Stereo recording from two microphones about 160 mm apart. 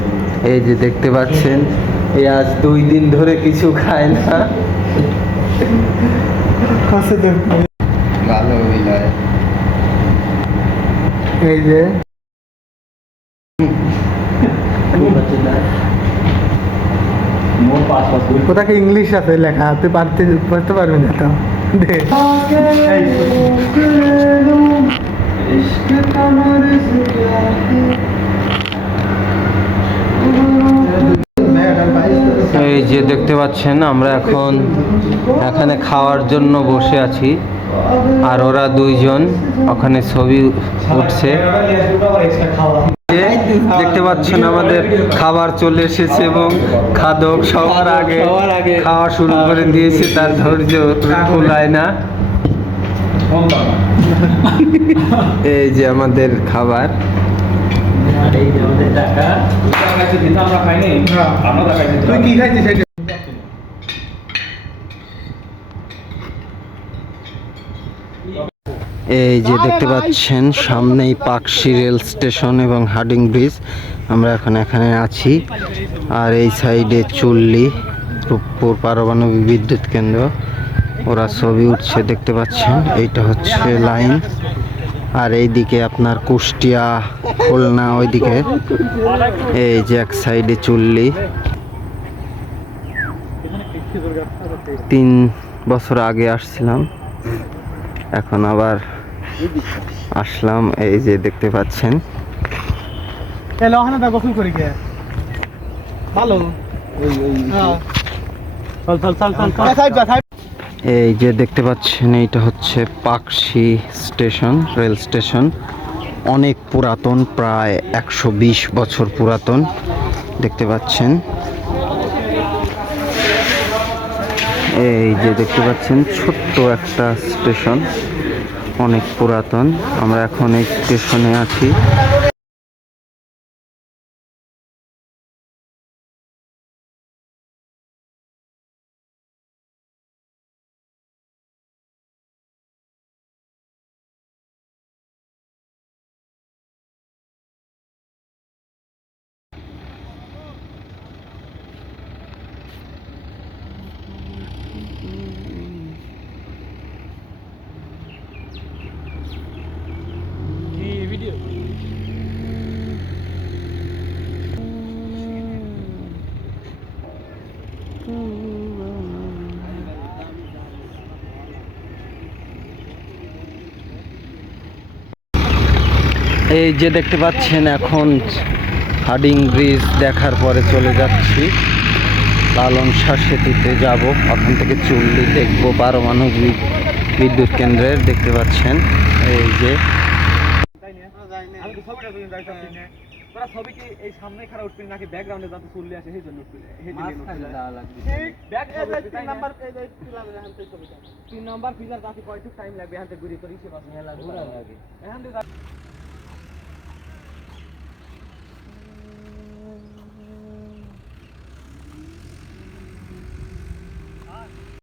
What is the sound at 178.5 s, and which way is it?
Vehicle, 65° right (ahead or behind).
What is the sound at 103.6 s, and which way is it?
Speech, centre (ahead or behind).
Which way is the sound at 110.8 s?
Centre (ahead or behind).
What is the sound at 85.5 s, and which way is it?
Speech, 5° left (ahead or behind).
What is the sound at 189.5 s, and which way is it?
Speech, 25° right (ahead or behind).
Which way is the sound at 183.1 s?
90° right.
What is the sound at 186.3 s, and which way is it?
Vehicle, 90° right.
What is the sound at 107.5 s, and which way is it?
Speech, 50° right (ahead or behind).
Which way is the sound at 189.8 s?
30° right (ahead or behind).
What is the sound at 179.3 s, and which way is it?
Speech, 40° right (ahead or behind).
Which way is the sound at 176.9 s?
20° left (ahead or behind).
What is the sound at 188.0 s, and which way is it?
Speech, 70° right (ahead or behind).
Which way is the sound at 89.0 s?
35° right (ahead or behind).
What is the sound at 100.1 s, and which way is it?
Speech, 5° left (ahead or behind).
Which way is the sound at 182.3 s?
70° right (ahead or behind).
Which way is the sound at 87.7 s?
5° left (ahead or behind).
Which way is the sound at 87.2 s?
40° left (ahead or behind).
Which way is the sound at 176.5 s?
Centre (ahead or behind).